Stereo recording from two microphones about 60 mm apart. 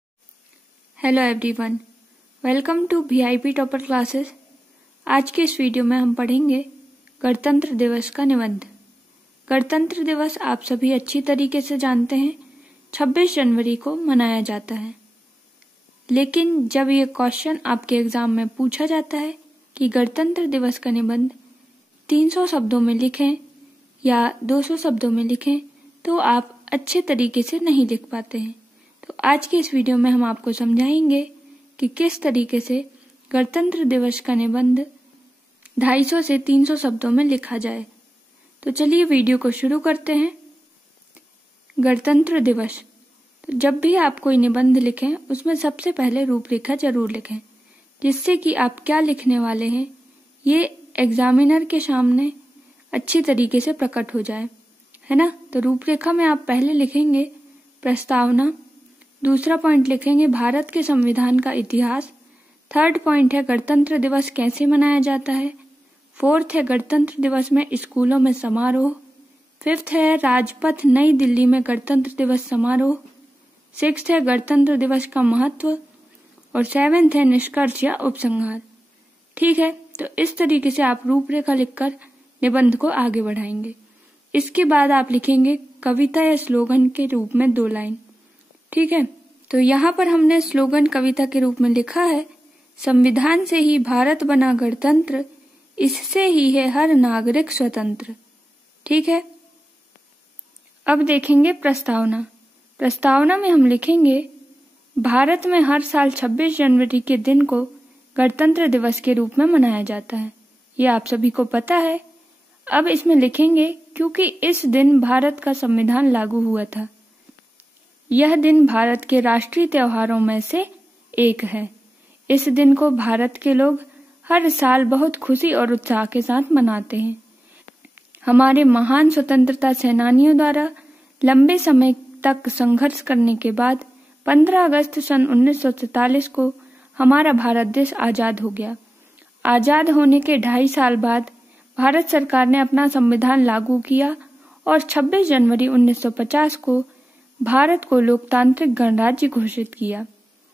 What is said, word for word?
Hello everyone, welcome to VIP topper classes. आज के इस वीडियो में हम पढ़ेंगे गणतंत्र दिवस का निबंध। गणतंत्र दिवस आप सभी अच्छी तरीके से जानते हैं, छब्बीस जनवरी को मनाया जाता है। लेकिन जब ये क्वेश्चन आपके एग्जाम में पूछा जाता है कि गणतंत्र दिवस का निबंध तीन सौ शब्दों में लिखें या दो सौ शब्दों में लिखें, तो आप अच्छे तरीके से नहीं लिख पाते हैं। तो आज के इस वीडियो में हम आपको समझाएंगे कि किस तरीके से गणतंत्र दिवस का निबंध ढाई सौ से तीन सौ शब्दों में लिखा जाए। तो चलिए वीडियो को शुरू करते हैं। गणतंत्र दिवस, तो जब भी आप कोई निबंध लिखें उसमें सबसे पहले रूपरेखा जरूर लिखें, जिससे कि आप क्या लिखने वाले हैं ये एग्जामिनर के सामने अच्छी तरीके से प्रकट हो जाए, है ना। तो रूपरेखा में आप पहले लिखेंगे प्रस्तावना, दूसरा पॉइंट लिखेंगे भारत के संविधान का इतिहास, थर्ड पॉइंट है गणतंत्र दिवस कैसे मनाया जाता है, फोर्थ है गणतंत्र दिवस में स्कूलों में समारोह, फिफ्थ है राजपथ नई दिल्ली में गणतंत्र दिवस समारोह, सिक्स्थ है गणतंत्र दिवस का महत्व और सेवेंथ है निष्कर्ष या उपसंहार। ठीक है, तो इस तरीके से आप रूपरेखा लिखकर निबंध को आगे बढ़ाएंगे। इसके बाद आप लिखेंगे कविता या स्लोगन के रूप में दो लाइन। ठीक है, तो यहाँ पर हमने स्लोगन कविता के रूप में लिखा है, संविधान से ही भारत बना गणतंत्र, इससे ही है हर नागरिक स्वतंत्र। ठीक है, अब देखेंगे प्रस्तावना। प्रस्तावना में हम लिखेंगे भारत में हर साल छब्बीस जनवरी के दिन को गणतंत्र दिवस के रूप में मनाया जाता है, ये आप सभी को पता है। अब इसमें लिखेंगे क्योंकि इस दिन भारत का संविधान लागू हुआ था, यह दिन भारत के राष्ट्रीय त्योहारों में से एक है। इस दिन को भारत के लोग हर साल बहुत खुशी और उत्साह के साथ मनाते हैं। हमारे महान स्वतंत्रता सेनानियों द्वारा लंबे समय तक संघर्ष करने के बाद पंद्रह अगस्त सन उन्नीस सौ सैतालीस को हमारा भारत देश आजाद हो गया। आजाद होने के ढाई साल बाद भारत सरकार ने अपना संविधान लागू किया और छब्बीस जनवरी उन्नीस सौ पचास को भारत को लोकतांत्रिक गणराज्य घोषित किया।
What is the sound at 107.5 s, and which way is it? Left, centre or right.
Speech, right.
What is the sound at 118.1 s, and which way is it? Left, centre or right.
Speech, right.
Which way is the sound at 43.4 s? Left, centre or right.
Right.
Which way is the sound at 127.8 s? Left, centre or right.
Right.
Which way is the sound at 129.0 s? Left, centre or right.
Right.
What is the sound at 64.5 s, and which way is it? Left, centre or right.
A woman's voice, right.